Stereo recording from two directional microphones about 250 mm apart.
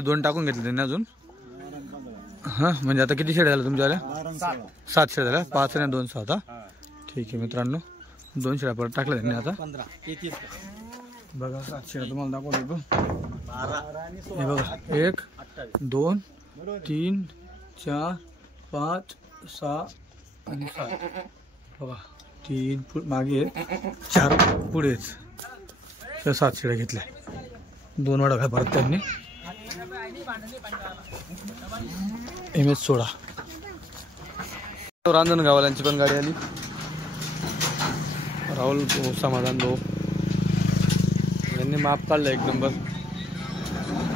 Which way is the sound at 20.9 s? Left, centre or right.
Right.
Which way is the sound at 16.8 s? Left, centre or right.
Centre.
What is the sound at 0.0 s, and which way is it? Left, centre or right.
Speech, centre.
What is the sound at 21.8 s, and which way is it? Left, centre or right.
Speech, centre.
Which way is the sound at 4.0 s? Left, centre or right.
Right.